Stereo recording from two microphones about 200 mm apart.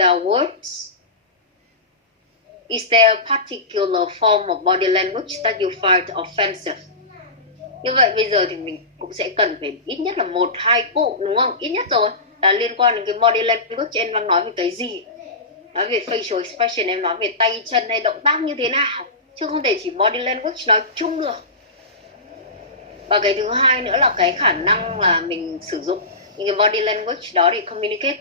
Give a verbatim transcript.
the words? Is there a particular form of body language that you find offensive? Như vậy bây giờ thì mình cũng sẽ cần phải ít nhất là một hai cụm, đúng không? Ít nhất rồi là liên quan đến cái body language. Em đang nói về cái gì? Nói về facial expression, em nói về tay chân hay động tác như thế nào, chứ không thể chỉ body language nói chung được. Và cái thứ hai nữa là cái khả năng là mình sử dụng những cái body language đó để communicate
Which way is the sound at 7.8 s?
30° right (ahead or behind).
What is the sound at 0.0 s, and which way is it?
Speech, 30° right (ahead or behind).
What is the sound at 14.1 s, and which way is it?
A woman's voice, 30° right (ahead or behind).